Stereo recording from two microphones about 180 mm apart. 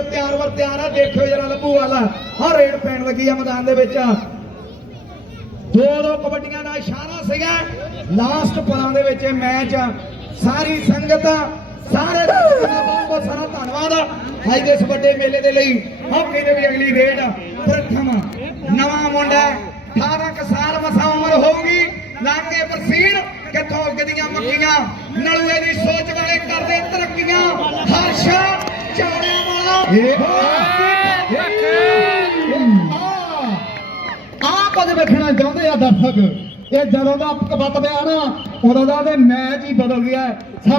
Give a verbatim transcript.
ਤਿਆਰ ਵਰ ਤਿਆਰ ਆ। ਦੇਖਿਓ ਜਰਾ ਲੱਭੂ ਵਾਲਾ ਹਰ ਰੇਡ ਪੈਣ ਲੱਗੀ ਆ ਮੈਦਾਨ ਦੇ ਵਿੱਚ। ਦੋ ਦੋ ਕਬੱਡੀਆਂ ਦਾ ਇਸ਼ਾਰਾ ਸੀਗਾ ਲਾਸਟ ਪਲਾਂ ਦੇ ਵਿੱਚ ਮੈਚ। ਸਾਰੀ ਸੰਗਤ ਸਾਰੇ ਬਹੁਤ ਬਹੁਤ ਸਾਰਾ ਧੰਨਵਾਦ ਅੱਜ ਦੇ ਇਸ ਵੱਡੇ ਮੇਲੇ ਦੇ ਲਈ। ਹਾਕੀ ਦੇ ਵੀ ਅਗਲੀ ਰੇਡ ਪ੍ਰਥਮ ਨਵਾਂ ਮੁੰਡਾ ਅਠਾਰਾਂ ਕੁ ਸਾਲ ਮਸਾ ਉਮਰ ਹੋਊਗੀ। ਲਾਂਗੇ ਪ੍ਰਸੀਨ ਕਿੱਥੋਂ ਗੱਡੀਆਂ ਮੱਕੀਆਂ ਨਲੂਏ ਦੀ ਸੋਚ ਵਾਲੇ ਕਰਦੇ ਤਰੱਕੀਆਂ। ਹਰਸ਼ ਚਾੜਿਆਂ ਵਾਲਾ ਆ ਕੁਝ ਵੇਖਣਾ ਚਾਹੁੰਦੇ ਆ ਦਰਸ਼ਕ। ਇਹ ਜਦੋਂ ਦਾ ਕਬੱਤ ਪਿਆ ਨਾ ਉਦੋਂ ਦਾ ਮੈਚ ਹੀ ਬਦਲ ਗਿਆ।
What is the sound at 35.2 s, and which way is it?
A man's voice, 30° left (ahead or behind).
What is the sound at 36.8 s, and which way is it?
A man's voice, 15° left (ahead or behind).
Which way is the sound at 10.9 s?
10° right (ahead or behind).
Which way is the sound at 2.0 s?
15° right (ahead or behind).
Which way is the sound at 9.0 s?
10° right (ahead or behind).